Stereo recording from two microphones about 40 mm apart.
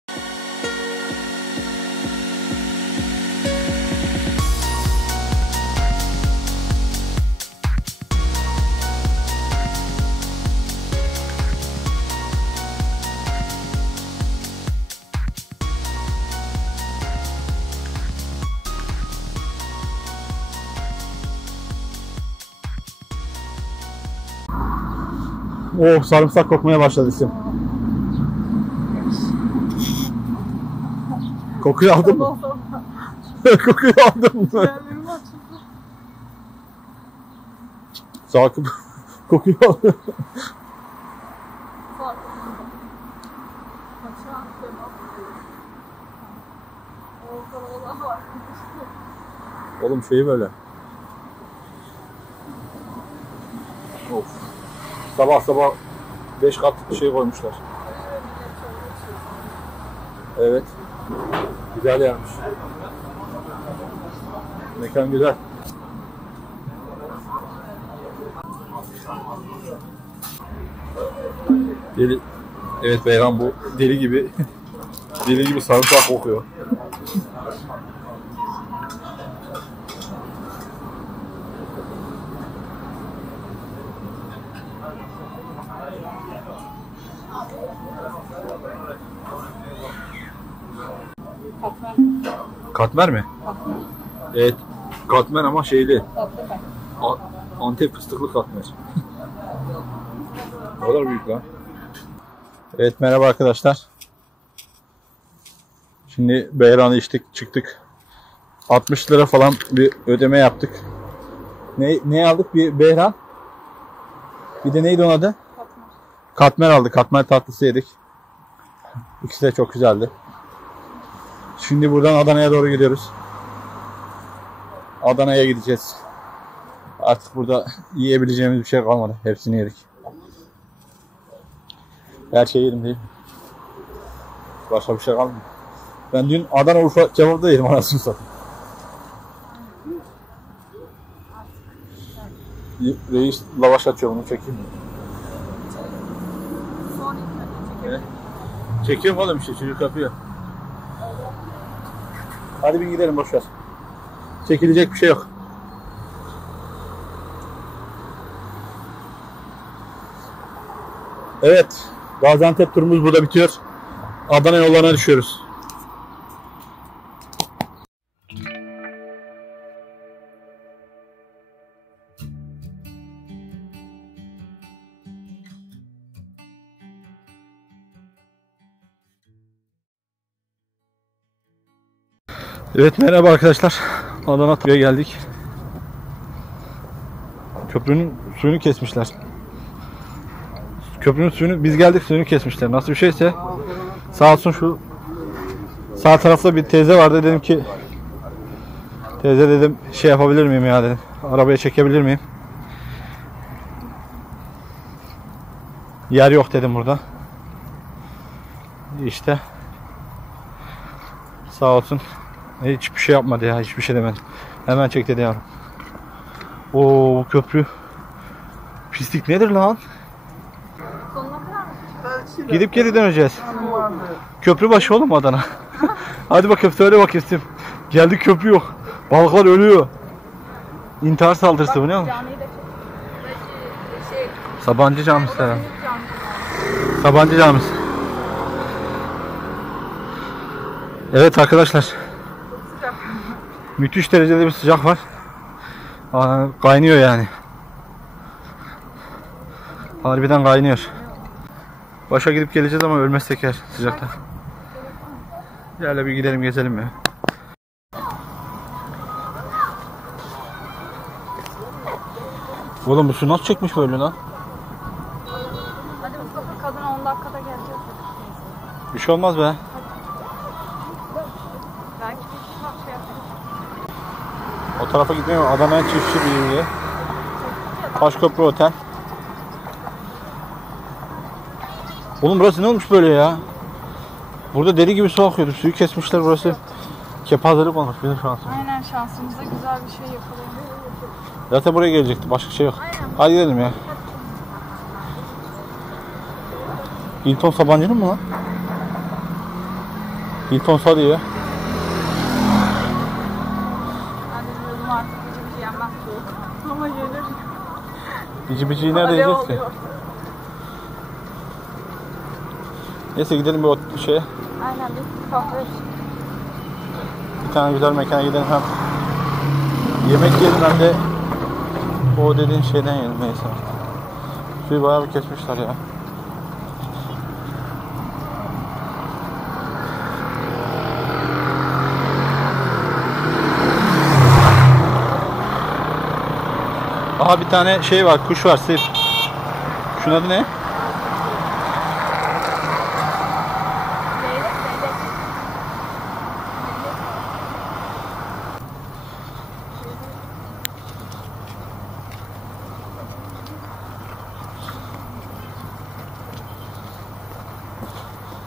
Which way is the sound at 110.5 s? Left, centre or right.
Centre.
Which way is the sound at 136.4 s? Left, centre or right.
Centre.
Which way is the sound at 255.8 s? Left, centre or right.
Centre.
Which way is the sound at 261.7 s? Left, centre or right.
Centre.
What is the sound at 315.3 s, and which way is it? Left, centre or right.
Speech, centre.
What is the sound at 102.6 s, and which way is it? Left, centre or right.
Speech, centre.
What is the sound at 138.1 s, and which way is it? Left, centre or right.
Speech, centre.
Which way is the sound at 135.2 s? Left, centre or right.
Centre.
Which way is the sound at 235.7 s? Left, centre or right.
Centre.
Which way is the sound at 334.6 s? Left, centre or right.
Centre.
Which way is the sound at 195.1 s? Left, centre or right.
Centre.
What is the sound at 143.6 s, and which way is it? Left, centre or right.
A man's voice, centre.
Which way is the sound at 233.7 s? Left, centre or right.
Centre.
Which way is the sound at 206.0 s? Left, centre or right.
Centre.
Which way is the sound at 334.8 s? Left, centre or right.
Centre.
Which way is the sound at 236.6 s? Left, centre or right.
Right.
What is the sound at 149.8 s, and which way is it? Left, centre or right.
Speech, centre.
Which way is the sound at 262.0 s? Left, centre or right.
Centre.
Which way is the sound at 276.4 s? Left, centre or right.
Centre.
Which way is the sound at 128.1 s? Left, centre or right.
Centre.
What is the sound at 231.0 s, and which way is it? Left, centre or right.
Speech, centre.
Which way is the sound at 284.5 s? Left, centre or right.
Centre.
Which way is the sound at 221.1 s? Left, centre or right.
Centre.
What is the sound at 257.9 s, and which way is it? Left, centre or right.
Music, centre.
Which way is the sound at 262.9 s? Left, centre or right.
Centre.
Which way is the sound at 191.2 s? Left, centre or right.
Centre.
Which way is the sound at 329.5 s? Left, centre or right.
Centre.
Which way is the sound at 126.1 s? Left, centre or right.
Centre.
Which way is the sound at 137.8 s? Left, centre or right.
Centre.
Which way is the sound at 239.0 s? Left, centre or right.
Centre.